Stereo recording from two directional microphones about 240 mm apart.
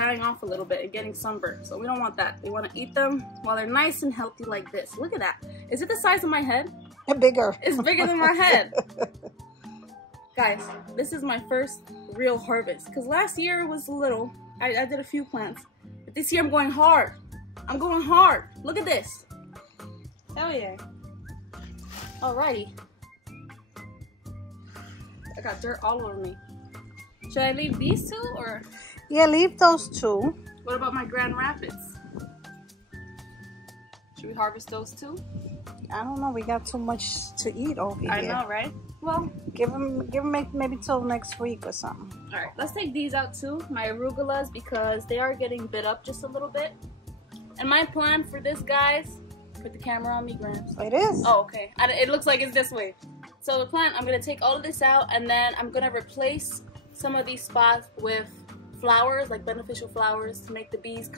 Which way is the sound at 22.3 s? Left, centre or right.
Left.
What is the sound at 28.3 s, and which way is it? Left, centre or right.
Speech, centre.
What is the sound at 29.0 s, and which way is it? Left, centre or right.
A child's voice, centre.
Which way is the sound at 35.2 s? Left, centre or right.
Centre.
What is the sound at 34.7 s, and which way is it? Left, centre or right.
Speech, left.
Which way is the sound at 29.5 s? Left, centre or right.
Centre.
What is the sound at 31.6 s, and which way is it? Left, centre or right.
Music, centre.